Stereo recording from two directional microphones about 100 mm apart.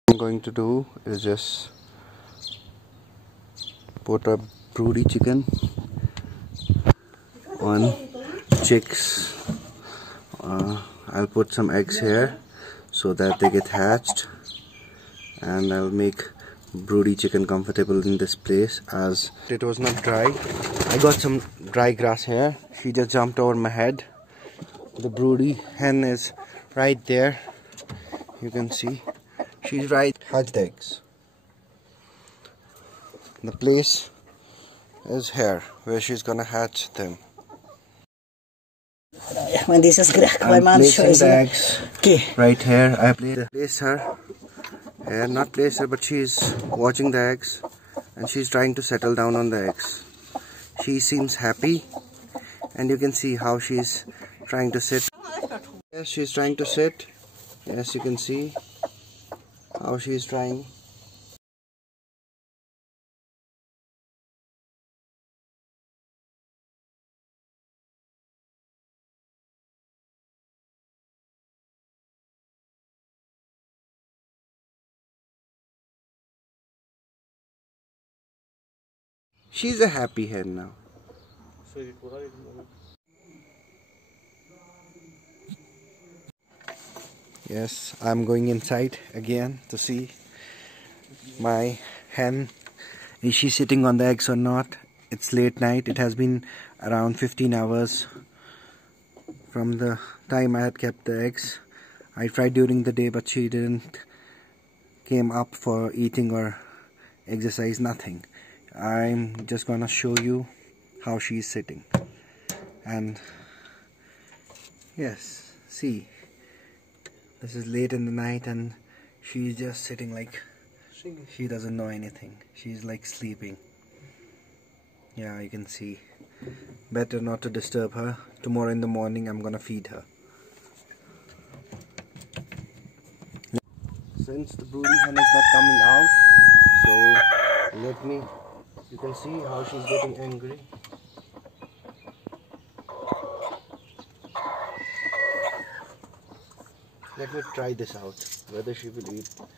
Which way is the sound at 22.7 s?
30° left (ahead or behind).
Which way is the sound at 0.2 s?
50° left (ahead or behind).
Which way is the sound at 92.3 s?
35° left (ahead or behind).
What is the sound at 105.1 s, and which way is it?
Speech, 20° left (ahead or behind).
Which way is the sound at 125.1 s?
5° left (ahead or behind).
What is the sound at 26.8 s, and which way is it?
Speech, 45° left (ahead or behind).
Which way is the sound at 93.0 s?
20° left (ahead or behind).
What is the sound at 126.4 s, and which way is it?
Speech, 20° left (ahead or behind).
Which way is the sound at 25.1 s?
60° left (ahead or behind).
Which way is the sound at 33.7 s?
85° left.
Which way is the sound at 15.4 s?
35° left (ahead or behind).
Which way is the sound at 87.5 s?
Centre (ahead or behind).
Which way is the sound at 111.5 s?
5° left (ahead or behind).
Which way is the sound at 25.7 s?
30° left (ahead or behind).